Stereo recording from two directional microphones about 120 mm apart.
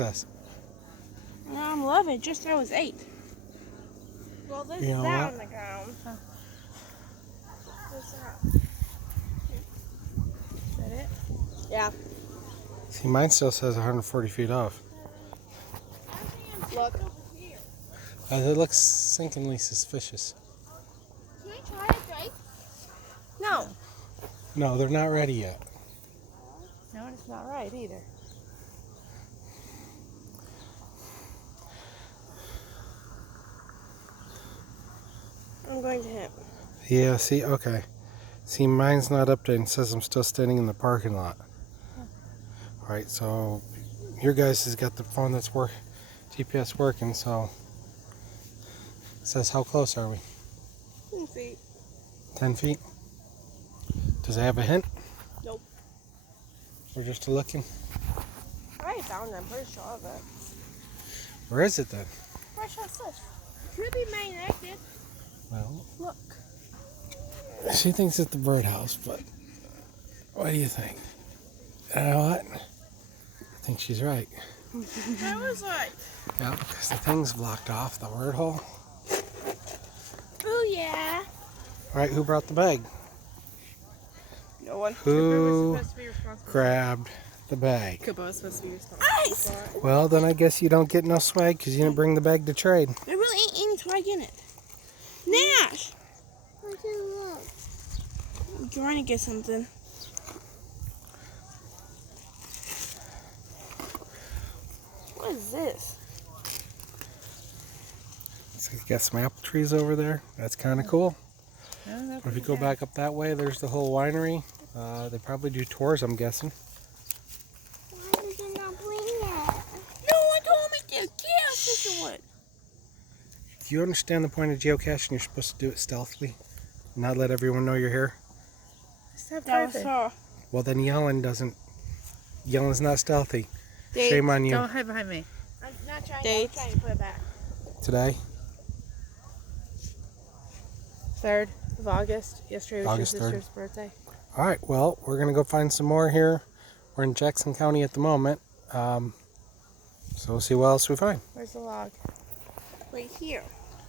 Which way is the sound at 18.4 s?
25° left (ahead or behind).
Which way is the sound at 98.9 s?
90° left.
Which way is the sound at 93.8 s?
90° left.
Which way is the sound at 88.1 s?
40° left (ahead or behind).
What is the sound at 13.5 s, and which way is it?
Speech, 5° left (ahead or behind).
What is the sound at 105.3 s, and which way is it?
Speech, 20° right (ahead or behind).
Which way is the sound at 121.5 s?
10° left (ahead or behind).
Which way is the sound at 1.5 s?
50° left (ahead or behind).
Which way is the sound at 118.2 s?
70° right (ahead or behind).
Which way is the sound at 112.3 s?
5° right (ahead or behind).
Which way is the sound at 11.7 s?
30° left (ahead or behind).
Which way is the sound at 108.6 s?
20° right (ahead or behind).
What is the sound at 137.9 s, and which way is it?
Speech, 40° left (ahead or behind).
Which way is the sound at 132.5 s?
15° left (ahead or behind).